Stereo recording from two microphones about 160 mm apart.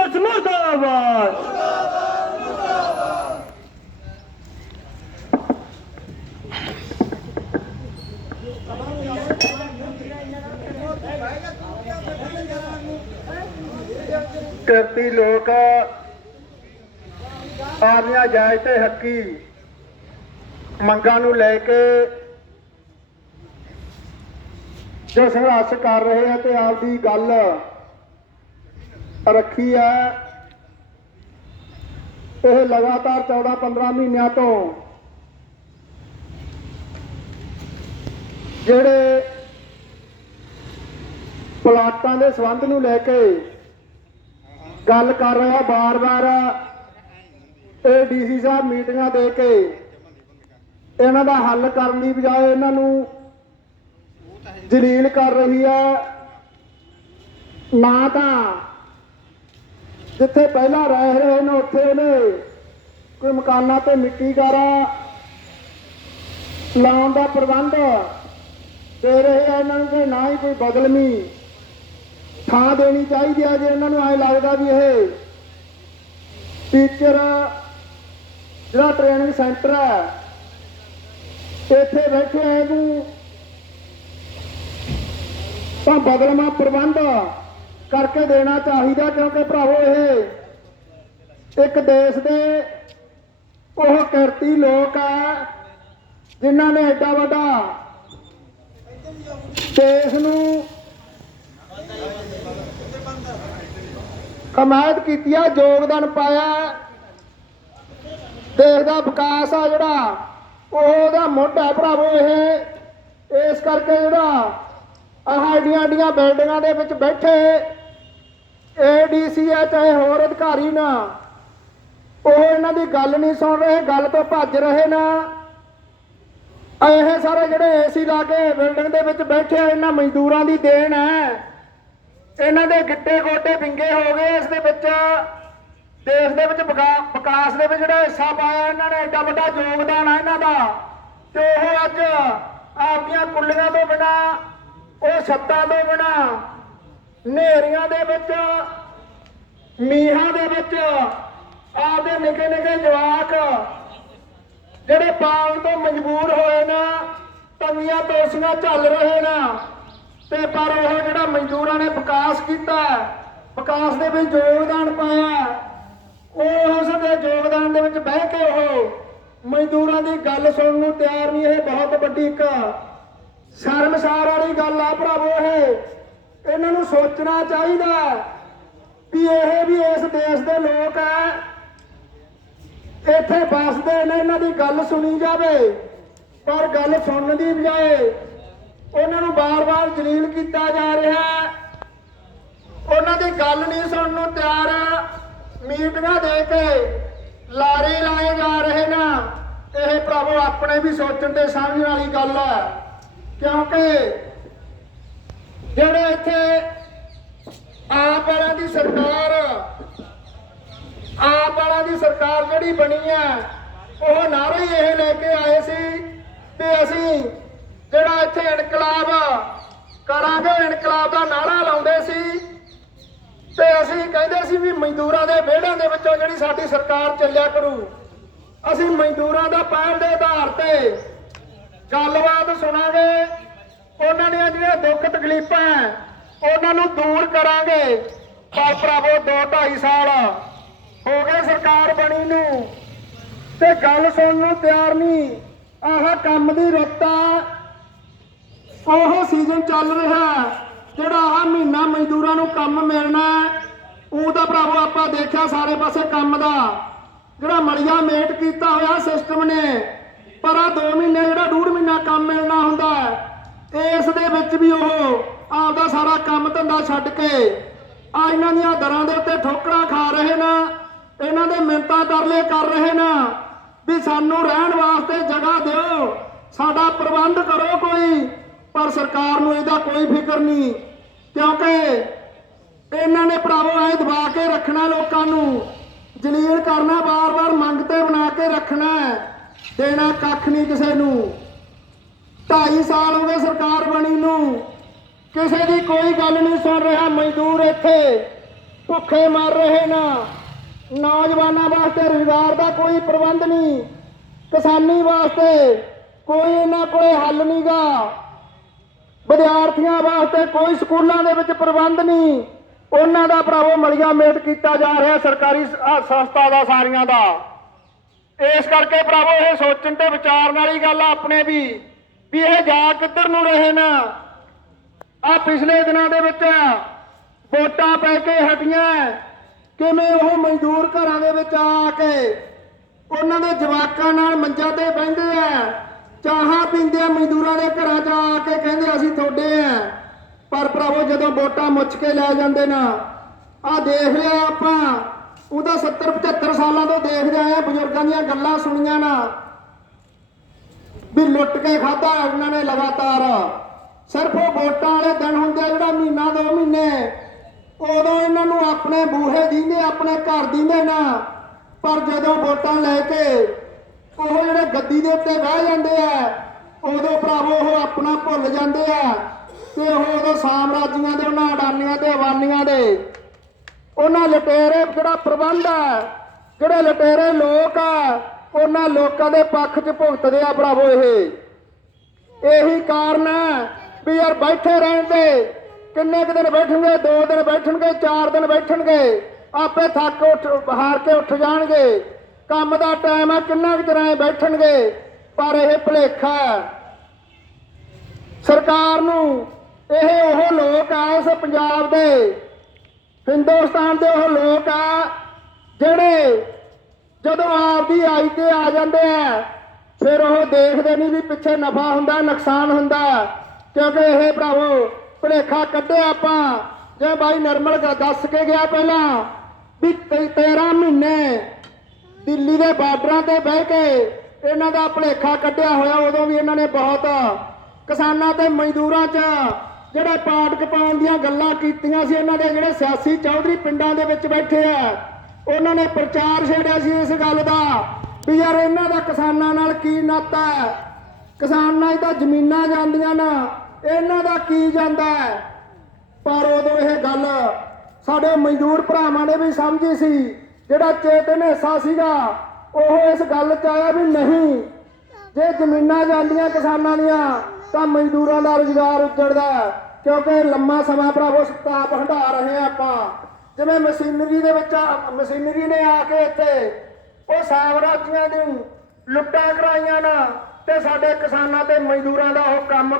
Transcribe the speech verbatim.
मुर्दाबाद ਧਰਤੀ ਲੋਕ ਆਪਣੀਆਂ ਜਾਇਜ਼ ਤੇ ਹੱਕੀ ਮੰਗਾਂ ਨੂੰ ਲੈ ਕੇ ਜੋ ਸੰਘਰਸ਼ ਕਰ ਰਹੇ ਆ ਤੇ ਆਪਦੀ ਗੱਲ ਰੱਖੀ ਹੈ। ਇਹ ਲਗਾਤਾਰ ਚੌਦਾਂ ਪੰਦਰਾਂ ਮਹੀਨਿਆਂ ਤੋਂ ਜਿਹੜੇ ਪਲਾਟਾਂ ਦੇ ਸੰਬੰਧ ਨੂੰ ਲੈ ਕੇ ਗੱਲ ਕਰ ਰਿਹਾ, ਬਾਰ ਬਾਰ ਇਹ ਡੀ ਸੀ ਸਾਹਿਬ ਮੀਟਿੰਗਾਂ ਦੇ ਕੇ ਇਹਨਾਂ ਦਾ ਹੱਲ ਕਰਨ ਦੀ ਬਜਾਏ ਇਹਨਾਂ ਨੂੰ ਜਲੀਲ ਕਰ ਰਹੀ ਹੈ। ਨਾ ਤਾਂ ਜਿੱਥੇ ਪਹਿਲਾਂ ਰਹਿ ਰਹੇ ਨੇ ਉੱਥੇ ਇਹਨੇ ਕੋਈ ਮਕਾਨਾਂ ਤੇ ਮਿੱਟੀ ਗਾਰਾ ਲਾਉਣ ਦਾ ਪ੍ਰਬੰਧ ਦੇ ਰਹੇ ਆ ਇਹਨਾਂ ਨੂੰ, ਤੇ ਨਾ ਹੀ ਕੋਈ ਬਦਲਵੀਂ ਥਾਂ ਦੇਣੀ ਚਾਹੀਦੀ ਹੈ। ਜੇ ਇਹਨਾਂ ਨੂੰ ਐਂ ਲੱਗਦਾ ਵੀ ਇਹ ਟੀਚਰ ਜਿਹੜਾ ਟ੍ਰੇਨਿੰਗ ਸੈਂਟਰ ਹੈ ਇੱਥੇ ਬੈਠੇ ਇਹਨੂੰ ਤਾਂ ਬਦਲਵਾਂ ਪ੍ਰਬੰਧ ਕਰਕੇ ਦੇਣਾ ਚਾਹੀਦਾ, ਕਿਉਂਕਿ ਭਰਾਵੋ ਇਹ ਇੱਕ ਦੇਸ਼ ਦੇ ਉਹ ਕਿਰਤੀ ਲੋਕ ਆ ਜਿਨ੍ਹਾਂ ਨੇ ਐਡਾ ਵੱਡਾ ਦੇਸ਼ ਨੂੰ ਕਮਾਇਤ ਕੀਤੀ ਆ, ਯੋਗਦਾਨ ਪਾਇਆ। ਦੇਸ਼ ਦਾ ਵਿਕਾਸ ਆ ਜਿਹੜਾ ਉਹਦਾ ਮੁੱਢ ਹੈ ਭਰਾਵੋ ਇਹ। ਇਸ ਕਰਕੇ ਜਿਹੜਾ ਆਹ ਐਡੀਆਂ ਐਡੀਆਂ ਬਿਲਡਿੰਗਾਂ ਦੇ ਵਿੱਚ ਬੈਠੇ ਏ ਡੀ ਸੀ ਹੈ ਚਾਹੇ ਹੋਰ ਅਧਿਕਾਰੀ ਨਾ, ਉਹ ਇਹਨਾਂ ਦੀ ਗੱਲ ਨਹੀਂ ਸੁਣ ਰਹੇ, ਗੱਲ ਤੋਂ ਭੱਜ ਰਹੇ ਨਾ। ਇਹ ਸਾਰੇ ਜਿਹੜੇ ਏ ਸੀ ਲਾ ਕੇ ਬਿਲਡਿੰਗ ਦੇ ਵਿੱਚ ਬੈਠੇ ਆ ਇਹਨਾਂ ਮਜ਼ਦੂਰਾਂ ਦੀ ਦੇਣ ਹੈ। ਇਹਨਾਂ ਦੇ ਗਿੱਟੇ ਗੋਡੇ ਵਿੰਗੇ ਹੋ ਗਏ। ਇਸ ਦੇ ਵਿੱਚ ਦੇਸ਼ ਦੇ ਵਿੱਚ ਵਿਕਾਸ ਦੇ ਵਿੱਚ ਜਿਹੜਾ ਹਿੱਸਾ ਪਾਇਆ ਇਹਨਾਂ ਨੇ, ਐਡਾ ਵੱਡਾ ਯੋਗਦਾਨ ਆ ਇਹਨਾਂ ਦਾ, ਤੇ ਉਹ ਅੱਜ ਆਪਦੀਆਂ ਕੁੱਲੀਆਂ ਤੋਂ ਬਿਨਾਂ, ਉਹ ਛੱਤਾਂ ਤੋਂ ਬਿਨਾਂ, ਹਨੇਰੀਆਂ ਦੇ ਵਿੱਚ, ਮੀਂਹਾਂ ਦੇ ਵਿੱਚ ਆਪਦੇ ਨਿੱਕੇ ਨਿੱਕੇ ਜਵਾਕ ਜਿਹੜੇ ਪਾਲਣ ਤੋਂ ਮਜਬੂਰ ਹੋਏ ਨਾ, ਤੰਗੀਆਂ ਤੋਸੀਆਂ ਝੱਲ ਰਹੇ ਨਾ। ਤੇ ਪਰ ਉਹ ਜਿਹੜਾ ਮਜ਼ਦੂਰਾਂ ਨੇ ਵਿਕਾਸ ਕੀਤਾ, ਵਿਕਾਸ ਦੇ ਵਿੱਚ ਯੋਗਦਾਨ ਪਾਇਆ, ਉਹ ਉਸ ਦੇ ਯੋਗਦਾਨ ਦੇ ਵਿੱਚ ਬਹਿ ਕੇ ਉਹ ਮਜ਼ਦੂਰਾਂ ਦੀ ਗੱਲ ਸੁਣਨ ਨੂੰ ਤਿਆਰ ਨਹੀਂ। ਇਹ ਬਹੁਤ ਵੱਡੀ ਇੱਕ ਸ਼ਰਮਸਾਰ ਵਾਲੀ ਗੱਲ ਆ ਭਰਾਵੋ। ਇਹ ਇਹਨਾਂ ਨੂੰ ਸੋਚਣਾ ਚਾਹੀਦਾ ਵੀ ਇਹ ਵੀ ਇਸ ਦੇਸ਼ ਦੇ ਲੋਕ ਹੈ, ਇੱਥੇ ਵੱਸਦੇ ਨੇ, ਇਹਨਾਂ ਦੀ ਗੱਲ ਸੁਣੀ ਜਾਵੇ। ਪਰ ਗੱਲ ਸੁਣਨ ਦੀ ਬਜਾਏ ਉਹਨਾਂ ਨੂੰ ਬਾਰ-ਬਾਰ ਜਲੀਲ ਕੀਤਾ ਜਾ ਰਿਹਾ, ਉਹਨਾਂ ਦੀ ਗੱਲ ਨਹੀਂ ਸੁਣਨ ਨੂੰ ਤਿਆਰ, ਮੀਟਿੰਗਾਂ ਦੇ ਕੇ ਲਾਰੇ ਲਾਏ ਜਾ ਰਹੇ ਨਾ। ਇਹ ਭਰਾਵੋ ਆਪਣੇ ਵੀ ਸੋਚਣ ਤੇ ਸਮਝਣ ਵਾਲੀ ਗੱਲ ਹੈ, ਕਿਉਂਕਿ ਜਿਹੜੇ ਇੱਥੇ ਆਪ ਵਾਲਿਆਂ ਦੀ ਸਰਕਾਰ ਆਪ ਵਾਲਿਆਂ ਦੀ ਸਰਕਾਰ ਜਿਹੜੀ ਬਣੀ ਹੈ, ਉਹ ਨਾਰੇ ਇਹ ਲੈ ਕੇ ਆਏ ਸੀ ਤੇ ਅਸੀਂ ਜਿਹੜਾ ਇੱਥੇ ਇਨਕਲਾਬ ਕਰਾਂਗੇ, ਇਨਕਲਾਬ ਦਾ ਨਾਰਾ ਲਾਉਂਦੇ ਸੀ। ਤੇ ਅਸੀਂ ਕਹਿੰਦੇ ਸੀ ਵੀ ਮਜ਼ਦੂਰਾਂ ਦੇ ਵਿਹੜਿਆਂ ਦੇ ਵਿੱਚੋਂ ਜਿਹੜੀ ਸਾਡੀ ਸਰਕਾਰ ਚੱਲਿਆ ਕਰੂ। ਅਸੀਂ ਮਜ਼ਦੂਰਾਂ ਦਾ ਪਹਿਲ ਦੇ ਆਧਾਰ ਤੇ ਗੱਲਬਾਤ ਸੁਣਾਂਗੇ, ਉਹਨਾਂ ਦੀਆਂ ਜਿਹੜੀਆਂ ਦੁੱਖ ਤਕਲੀਫਾਂ ਉਹਨਾਂ ਨੂੰ ਦੂਰ ਕਰਾਂਗੇ। ਪਰ ਭਰਾਵੋ ਦੋ ਢਾਈ ਸਾਲ ਹੋ ਗਏ ਸਰਕਾਰ ਬਣੀ ਨੂੰ ਤੇ ਗੱਲ ਸੁਣਨ ਨੂੰ ਤਿਆਰ ਨਹੀਂ। ਆਹ ਕੰਮ ਦੀ ਰੁੱਤ ਆ, ਉਹ ਸੀਜ਼ਨ ਚੱਲ ਰਿਹਾ ਜਿਹੜਾ ਆਹ ਮਹੀਨਾ ਮਜ਼ਦੂਰਾਂ ਨੂੰ ਕੰਮ ਮਿਲਣਾ ਉਹਦਾ ਭਰਾਵੋ ਆਪਾਂ ਦੇਖਿਆ ਸਾਰੇ ਪਾਸੇ ਕੰਮ ਦਾ ਜਿਹੜਾ ਮਲੀਆ ਮੇਟ ਕੀਤਾ ਹੋਇਆ ਸਿਸਟਮ ਨੇ, ਪਰ ਆ ਦੋ ਮਹੀਨੇ ਜਿਹੜਾ ਡੂਢ ਮਹੀਨਾ ਕੰਮ ਮਿਲਣਾ ਹੁੰਦਾ ਇਸ ਦੇ ਵਿੱਚ ਵੀ ਉਹ ਆਪਦਾ ਸਾਰਾ ਕੰਮ ਧੰਦਾ ਛੱਡ ਕੇ ਆ ਇਹਨਾਂ ਦੀਆਂ ਦਰਾਂ ਦੇ ਉੱਤੇ ਠੋਕਰਾਂ ਖਾ ਰਹੇ ਨੇ। ਇਹਨਾਂ ਦੇ ਮਿੰਨਤਾਂ ਤਰਲੇ ਕਰ ਰਹੇ ਨੇ ਵੀ ਸਾਨੂੰ ਰਹਿਣ ਵਾਸਤੇ ਜਗ੍ਹਾ ਦਿਓ, ਸਾਡਾ ਪ੍ਰਬੰਧ ਕਰੋ ਕੋਈ, ਪਰ ਸਰਕਾਰ ਨੂੰ ਇਹਦਾ ਕੋਈ ਫਿਕਰ ਨਹੀਂ, ਕਿਉਂਕਿ ਇਹਨਾਂ ਨੇ ਭਰਾਵੋ ਐ ਦਬਾ ਕੇ ਰੱਖਣਾ, ਲੋਕਾਂ ਨੂੰ ਜਲੀਲ ਕਰਨਾ, ਬਾਰ ਬਾਰ ਮੰਗਤੇ ਬਣਾ ਕੇ ਰੱਖਣਾ, ਦੇਣਾ ਕੱਖ ਨਹੀਂ ਕਿਸੇ ਨੂੰ। ਢਾਈ ਸਾਲ ਹੋ ਗਏ ਸਰਕਾਰ ਬਣੀ ਨੂੰ, ਕਿਸੇ ਦੀ ਕੋਈ ਗੱਲ ਨਹੀਂ ਸੁਣ ਰਿਹਾ। ਮਜ਼ਦੂਰ ਇੱਥੇ ਭੁੱਖੇ ਮਰ ਰਹੇ ਨਾ, ਨੌਜਵਾਨਾਂ ਵਾਸਤੇ ਰੁਜ਼ਗਾਰ ਦਾ ਕੋਈ ਪ੍ਰਬੰਧ ਨਹੀਂ, ਕਿਸਾਨੀ ਵਾਸਤੇ ਕੋਈ ਇਹਨਾਂ ਕੋਲੇ ਹੱਲ ਨਹੀਂ ਗਾ, ਵਿਦਿਆਰਥੀਆਂ ਵਾਸਤੇ ਕੋਈ ਸਕੂਲਾਂ ਦੇ ਵਿੱਚ ਪ੍ਰਬੰਧ ਨਹੀਂ। ਉਹਨਾਂ ਦਾ ਭਰਾਵੋ ਮਲੀਆ ਮੇਟ ਕੀਤਾ ਜਾ ਰਿਹਾ ਸਰਕਾਰੀ ਸੰਸਥਾ ਦਾ, ਸਾਰੀਆਂ ਦਾ। ਇਸ ਕਰਕੇ ਭਰਾਵੋ ਇਹ ਸੋਚਣ ਤੇ ਵਿਚਾਰਨ ਵਾਲੀ ਗੱਲ ਆ ਆਪਣੇ ਵੀ ਵੀ ਇਹ ਜਾ ਕਿੱਧਰ ਨੂੰ ਰਹੇ ਨਾ। ਆ ਪਿਛਲੇ ਦਿਨਾਂ ਦੇ ਵਿੱਚ ਵੋਟਾਂ ਪੈ ਕੇ ਹਟੀਆਂ, ਕਿਵੇਂ ਉਹ ਮਜ਼ਦੂਰ ਘਰਾਂ ਦੇ ਵਿੱਚ ਆ ਕੇ ਉਹਨਾਂ ਦੇ ਜਵਾਕਾਂ ਨਾਲ ਮੰਜਾਂ ਤੇ ਬਹਿੰਦੇ ਆ, ਚਾਹਾਂ ਪੀਂਦੇ ਆ, ਮਜ਼ਦੂਰਾਂ ਦੇ ਘਰਾਂ 'ਚ ਆ ਕੇ ਕਹਿੰਦੇ ਅਸੀਂ ਤੁਹਾਡੇ ਆ, ਪਰ ਭਰਾਵੋ ਜਦੋਂ ਵੋਟਾਂ ਮੁੱਚ ਕੇ ਲੈ ਜਾਂਦੇ ਨਾ, ਆਹ ਦੇਖ ਲਿਆ ਆਪਾਂ, ਉਹਦਾ ਸੱਤਰ ਪਝੱਤਰ ਸਾਲਾਂ ਤੋਂ ਦੇਖਦੇ ਆਏ, ਬਜ਼ੁਰਗਾਂ ਦੀਆਂ ਗੱਲਾਂ ਸੁਣੀਆਂ ਨਾ ਵੀ ਲੁੱਟ ਕੇ ਖਾਧਾ ਇਹਨਾਂ ਨੇ ਲਗਾਤਾਰ। ਸਿਰਫ ਉਹ ਵੋਟਾਂ ਵਾਲੇ ਦਿਨ ਹੁੰਦੇ ਆ ਜਿਹੜਾ ਮਹੀਨਾ ਦੋ ਮਹੀਨੇ, ਉਦੋਂ ਇਹਨਾਂ ਨੂੰ ਆਪਣੇ ਬੂਹੇ ਦੀਂਦੇ, ਆਪਣੇ ਘਰ ਦੀਂਦੇ ਨਾ, ਪਰ ਜਦੋਂ ਵੋਟਾਂ ਲੈ ਕੇ ਉਹ ਜਿਹੜੇ ਗੱਦੀ ਦੇ ਉੱਤੇ ਬਹਿ ਜਾਂਦੇ ਆ, ਉਦੋਂ ਭਰਾਵੋ ਉਹ ਆਪਣਾ ਭੁੱਲ ਜਾਂਦੇ ਆ ਤੇ ਉਹ ਉਦੋਂ ਸਾਮਰਾਜੀਆਂ ਦੇ, ਉਹਨਾਂ ਅਡਾਨੀਆਂ ਤੇ ਅਵਾਨੀਆਂ ਦੇ, ਉਹਨਾਂ ਲੁਟੇਰੇ ਜਿਹੜਾ ਪ੍ਰਬੰਧ ਆ, ਜਿਹੜੇ ਲੁਟੇਰੇ ਲੋਕ ਆ, ਉਹਨਾਂ ਲੋਕਾਂ ਦੇ ਪੱਖ 'ਚ ਭੁਗਤਦੇ ਆ ਭਰਾਵੋ। ਇਹ ਇਹੀ ਕਾਰਨ ਹੈ ਵੀ ਯਾਰ ਬੈਠੇ ਰਹਿਣ ਦੇ, ਕਿੰਨੇ ਕੁ ਦਿਨ ਬੈਠਣਗੇ, ਦੋ ਦਿਨ ਬੈਠਣਗੇ, ਚਾਰ ਦਿਨ ਬੈਠਣਗੇ, ਆਪੇ ਥੱਕ ਉੱਠ ਹਾਰ ਕੇ ਉੱਠ ਜਾਣਗੇ, ਕੰਮ ਦਾ ਟਾਈਮ ਹੈ, ਕਿੰਨਾ ਕੁ ਚਿਰ ਬੈਠਣਗੇ। ਪਰ ਇਹ ਭੁਲੇਖਾ ਸਰਕਾਰ ਨੂੰ, ਇਹ ਉਹ ਲੋਕ ਆ ਇਸ ਪੰਜਾਬ ਦੇ, ਹਿੰਦੁਸਤਾਨ ਦੇ ਉਹ ਲੋਕ ਆ ਜਿਹੜੇ ਜਦੋਂ ਆਪਦੀ ਆਈ ਤੇ ਆ ਜਾਂਦੇ ਆ ਫਿਰ ਉਹ ਦੇਖਦੇ ਨਹੀਂ ਵੀ ਪਿੱਛੇ ਨਫਾ ਹੁੰਦਾ ਨੁਕਸਾਨ ਹੁੰਦਾ, ਕਿਉਂਕਿ ਇਹ ਭਰਾਵੋ ਭੁਲੇਖਾ ਕੱਢਿਆ ਆਪਾਂ। ਜੇ ਬਾਈ ਨਰਮਲ ਦੱਸ ਕੇ ਗਿਆ ਪਹਿਲਾਂ ਵੀ ਤੇਰਾਂ ਮਹੀਨੇ ਦਿੱਲੀ ਦੇ ਬਾਰਡਰਾਂ ਤੇ ਬਹਿ ਕੇ ਇਹਨਾਂ ਦਾ ਭੁਲੇਖਾ ਕੱਢਿਆ ਹੋਇਆ, ਉਦੋਂ ਵੀ ਇਹਨਾਂ ਨੇ ਬਹੁਤ ਕਿਸਾਨਾਂ ਤੇ ਮਜ਼ਦੂਰਾਂ 'ਚ ਜਿਹੜੇ ਪਾਟਕ ਪਾਉਣ ਦੀਆਂ ਗੱਲਾਂ ਕੀਤੀਆਂ ਸੀ। ਇਹਨਾਂ ਦੇ ਜਿਹੜੇ ਸਿਆਸੀ ਚੌਧਰੀ ਪਿੰਡਾਂ ਦੇ ਵਿੱਚ ਬੈਠੇ ਆ, ਉਹਨਾਂ ਨੇ ਪ੍ਰਚਾਰ ਛੇੜਿਆ ਸੀ ਇਸ ਗੱਲ ਦਾ ਵੀ ਯਾਰ ਇਹਨਾਂ ਦਾ ਕਿਸਾਨਾਂ ਨਾਲ ਕੀ ਨਾਤਾ ਹੈ, ਕਿਸਾਨਾਂ 'ਚ ਤਾਂ ਜ਼ਮੀਨਾਂ ਜਾਂਦੀਆਂ ਨਾ, ਇਹਨਾਂ ਦਾ ਕੀ ਜਾਂਦਾ ਹੈ। ਪਰ ਉਦੋਂ ਇਹ ਗੱਲ ਸਾਡੇ ਮਜ਼ਦੂਰ ਭਰਾਵਾਂ ਨੇ ਵੀ ਸਮਝੀ ਸੀ, ਜਿਹੜਾ ਚੇਤਨ ਹਿੱਸਾ ਸੀਗਾ ਉਹ ਇਸ ਗੱਲ 'ਚ ਆਇਆ ਵੀ ਨਹੀਂ, ਜੇ ਜ਼ਮੀਨਾਂ ਜਾਂਦੀਆਂ ਕਿਸਾਨਾਂ ਦੀਆਂ ਤਾਂ ਮਜ਼ਦੂਰਾਂ ਦਾ ਰੁਜ਼ਗਾਰ ਉੱਜੜਦਾ, ਕਿਉਂਕਿ ਲੰਮਾ ਸਮਾਂ ਭਰਾਵੋ ਤਾਪ ਹੰਢਾ ਰਹੇ ਆਪਾਂ। ਜਿਵੇਂ ਮਸ਼ੀਨਰੀ ਦੇ ਵਿੱਚ ਮਸ਼ੀਨਰੀ ਨੇ ਆ ਕੇ ਇੱਥੇ ਉਹ ਸਾਮਰਾਜੀਆਂ ਦੀ ਲੁੱਟਾਂ ਕਰਾਈਆਂ ਨਾ, ਤੇ ਸਾਡੇ ਕਿਸਾਨਾਂ ਤੇ ਮਜ਼ਦੂਰਾਂ ਦਾ ਉਹ ਕੰਮ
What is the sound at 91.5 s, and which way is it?
A man's voice, 55° left (ahead or behind).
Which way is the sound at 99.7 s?
50° left (ahead or behind).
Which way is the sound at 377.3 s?
5° left (ahead or behind).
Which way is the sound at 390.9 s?
30° left (ahead or behind).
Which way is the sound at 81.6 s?
60° left (ahead or behind).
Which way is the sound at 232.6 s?
65° left (ahead or behind).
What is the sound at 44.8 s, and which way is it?
Speech, 55° left (ahead or behind).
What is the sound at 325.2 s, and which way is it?
A man's voice, 60° left (ahead or behind).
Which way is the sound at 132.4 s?
55° left (ahead or behind).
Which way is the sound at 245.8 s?
65° left (ahead or behind).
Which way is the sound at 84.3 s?
65° left (ahead or behind).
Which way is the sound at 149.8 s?
65° left (ahead or behind).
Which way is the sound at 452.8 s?
5° left (ahead or behind).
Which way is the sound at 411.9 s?
25° left (ahead or behind).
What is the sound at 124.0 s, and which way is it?
Speech, 15° left (ahead or behind).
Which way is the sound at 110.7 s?
5° right (ahead or behind).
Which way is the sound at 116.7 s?
10° left (ahead or behind).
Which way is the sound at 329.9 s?
70° left (ahead or behind).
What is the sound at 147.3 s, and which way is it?
A man's voice, 80° left.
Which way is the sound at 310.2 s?
30° left (ahead or behind).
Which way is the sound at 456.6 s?
15° left (ahead or behind).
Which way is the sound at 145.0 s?
75° left (ahead or behind).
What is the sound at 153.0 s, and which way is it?
A man's voice, 90° left.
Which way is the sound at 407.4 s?
25° left (ahead or behind).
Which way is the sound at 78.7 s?
60° left (ahead or behind).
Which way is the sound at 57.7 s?
60° left (ahead or behind).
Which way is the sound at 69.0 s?
55° left (ahead or behind).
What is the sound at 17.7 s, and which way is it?
A man's voice, 90° left.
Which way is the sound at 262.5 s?
45° left (ahead or behind).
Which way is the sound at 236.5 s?
70° left (ahead or behind).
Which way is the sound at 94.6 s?
60° left (ahead or behind).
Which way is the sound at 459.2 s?
25° left (ahead or behind).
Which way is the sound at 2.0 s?
5° left (ahead or behind).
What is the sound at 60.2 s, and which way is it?
A man's voice, 55° left (ahead or behind).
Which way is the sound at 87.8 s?
55° left (ahead or behind).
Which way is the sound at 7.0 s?
65° left (ahead or behind).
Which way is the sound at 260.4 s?
45° left (ahead or behind).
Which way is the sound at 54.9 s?
55° left (ahead or behind).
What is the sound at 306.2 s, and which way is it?
A man's voice, 35° left (ahead or behind).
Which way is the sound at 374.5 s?
25° left (ahead or behind).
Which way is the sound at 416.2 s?
40° left (ahead or behind).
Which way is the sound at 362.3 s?
50° left (ahead or behind).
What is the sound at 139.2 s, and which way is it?
Speech, 70° left (ahead or behind).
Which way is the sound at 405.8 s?
30° left (ahead or behind).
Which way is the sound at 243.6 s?
90° left.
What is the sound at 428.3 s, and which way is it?
A man's voice, 50° left (ahead or behind).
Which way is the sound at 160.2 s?
25° left (ahead or behind).